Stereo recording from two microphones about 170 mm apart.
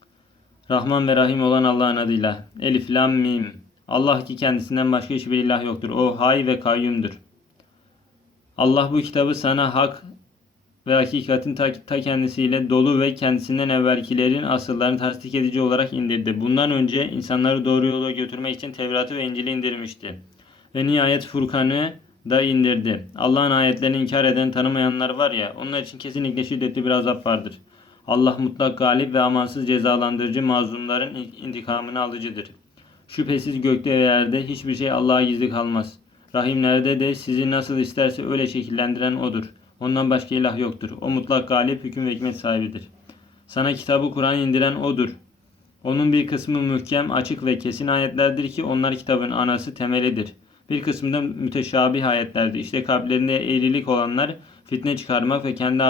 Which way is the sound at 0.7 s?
30° left (ahead or behind).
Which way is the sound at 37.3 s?
30° left (ahead or behind).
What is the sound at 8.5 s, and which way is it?
Speech, 35° left (ahead or behind).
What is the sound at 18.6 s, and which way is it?
Speech, 35° left (ahead or behind).